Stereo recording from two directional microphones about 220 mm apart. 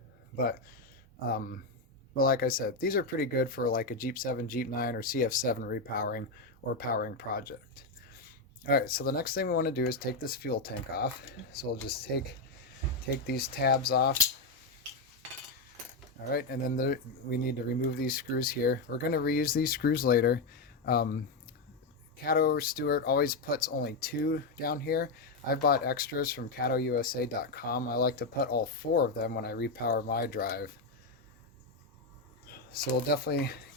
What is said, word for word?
But, um, but like I said, these are pretty good for like a Jeep seven, Jeep nine, or C F seven repowering or powering project. All right, so the next thing we want to do is take this fuel tank off. So we'll just take take these tabs off. All right, and then the, we need to remove these screws here. We're going to reuse these screws later. Um, Caddo or Stewart always puts only two down here. I've bought extras from caddo U S A dot com. I like to put all four of them when I repower my drive. So we'll definitely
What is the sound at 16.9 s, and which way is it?
Speech, 40° left (ahead or behind).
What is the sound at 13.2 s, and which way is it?
Speech, 45° left (ahead or behind).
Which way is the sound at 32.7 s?
45° left (ahead or behind).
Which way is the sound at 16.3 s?
40° left (ahead or behind).